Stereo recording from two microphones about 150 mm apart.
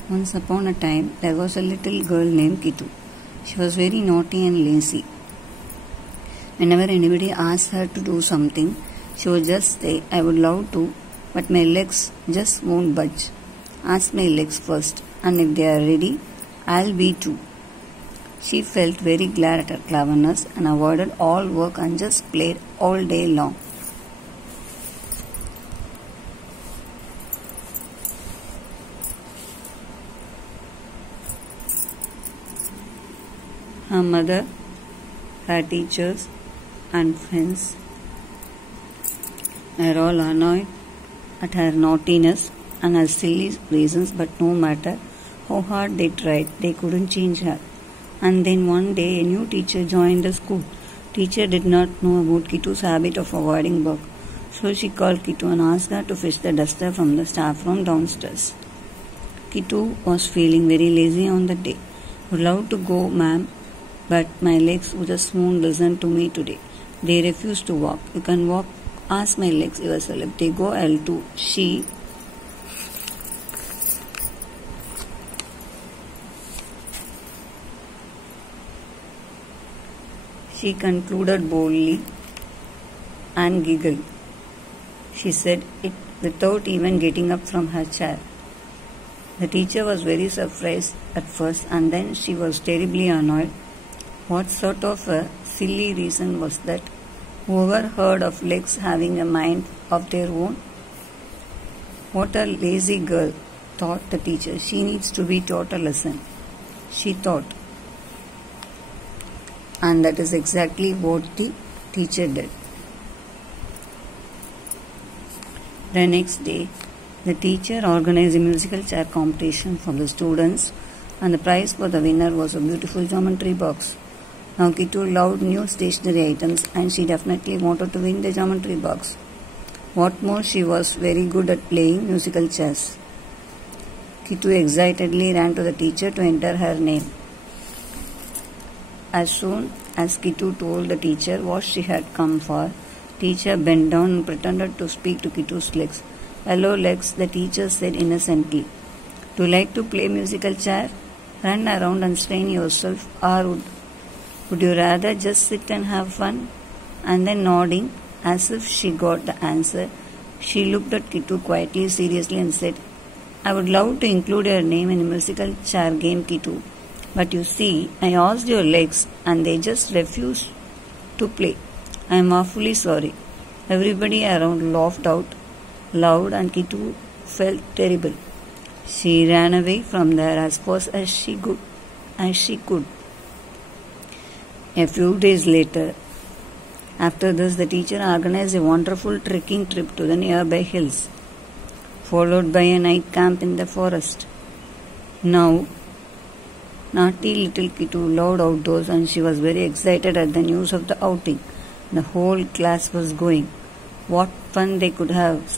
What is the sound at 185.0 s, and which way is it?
Speech, 15° right (ahead or behind).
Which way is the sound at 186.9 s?
15° right (ahead or behind).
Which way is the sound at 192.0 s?
15° right (ahead or behind).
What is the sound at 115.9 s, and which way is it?
Speech, 10° right (ahead or behind).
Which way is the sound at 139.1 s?
15° right (ahead or behind).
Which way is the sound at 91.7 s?
10° right (ahead or behind).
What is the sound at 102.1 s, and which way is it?
A woman's voice, 15° right (ahead or behind).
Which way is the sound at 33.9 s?
15° right (ahead or behind).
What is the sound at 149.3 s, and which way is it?
Speech, 15° right (ahead or behind).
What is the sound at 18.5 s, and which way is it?
Speech, 20° right (ahead or behind).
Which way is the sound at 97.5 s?
15° right (ahead or behind).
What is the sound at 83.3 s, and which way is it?
Speech, 10° right (ahead or behind).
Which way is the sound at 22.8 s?
15° right (ahead or behind).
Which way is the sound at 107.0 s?
15° right (ahead or behind).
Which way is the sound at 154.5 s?
15° right (ahead or behind).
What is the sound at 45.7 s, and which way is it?
Speech, 10° right (ahead or behind).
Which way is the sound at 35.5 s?
10° right (ahead or behind).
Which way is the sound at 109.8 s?
20° right (ahead or behind).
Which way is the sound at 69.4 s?
5° right (ahead or behind).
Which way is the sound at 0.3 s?
20° right (ahead or behind).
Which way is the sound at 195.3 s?
10° right (ahead or behind).